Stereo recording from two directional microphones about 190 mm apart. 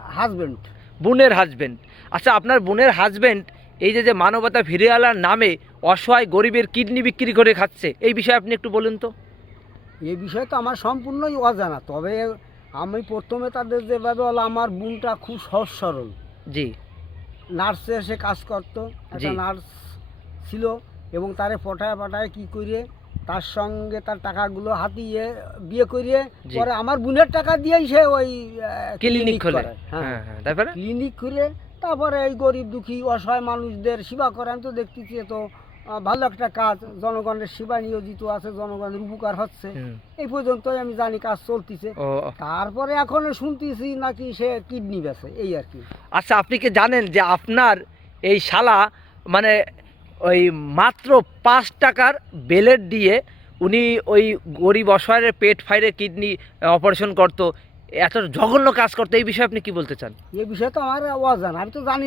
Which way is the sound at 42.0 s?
Centre (ahead or behind).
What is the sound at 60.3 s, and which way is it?
Speech, 25° left (ahead or behind).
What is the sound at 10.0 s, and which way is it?
Speech, 25° left (ahead or behind).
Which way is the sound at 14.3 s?
25° left (ahead or behind).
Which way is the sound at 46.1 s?
5° left (ahead or behind).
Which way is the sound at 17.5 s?
25° left (ahead or behind).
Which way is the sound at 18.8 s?
5° left (ahead or behind).